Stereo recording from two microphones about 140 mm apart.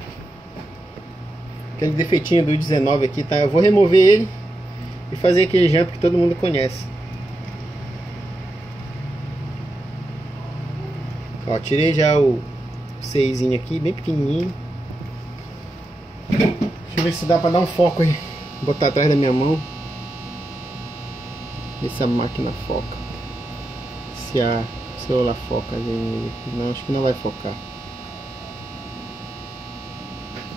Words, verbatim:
Aquele defeitinho do dezenove aqui, tá? Eu vou remover ele e fazer aquele jump que todo mundo conhece. Ó, tirei já o seisinho aqui, bem pequenininho. Deixa eu ver se dá pra dar um foco aí. Vou botar atrás da minha mão. Ver se a máquina foca. Se a celular foca. Não, acho que não vai focar.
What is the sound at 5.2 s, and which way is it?
Speech, 50° left (ahead or behind).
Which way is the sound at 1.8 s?
30° left (ahead or behind).